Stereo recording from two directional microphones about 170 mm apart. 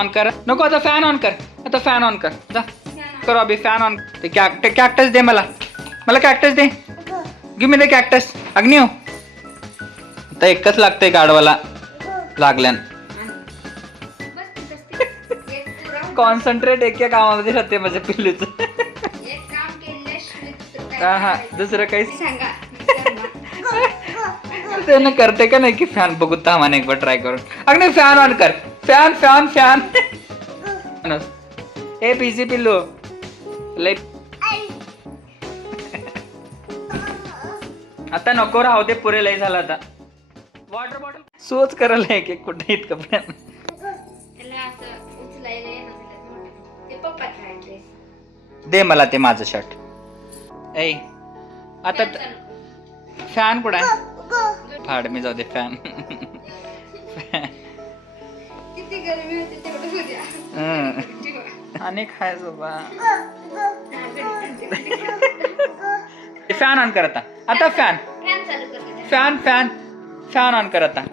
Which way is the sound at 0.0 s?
Centre (ahead or behind).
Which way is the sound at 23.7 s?
Centre (ahead or behind).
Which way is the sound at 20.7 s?
10° left (ahead or behind).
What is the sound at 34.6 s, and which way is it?
Music, centre (ahead or behind).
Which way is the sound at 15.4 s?
Centre (ahead or behind).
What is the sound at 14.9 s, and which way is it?
Music, centre (ahead or behind).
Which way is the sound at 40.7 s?
15° left (ahead or behind).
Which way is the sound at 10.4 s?
Centre (ahead or behind).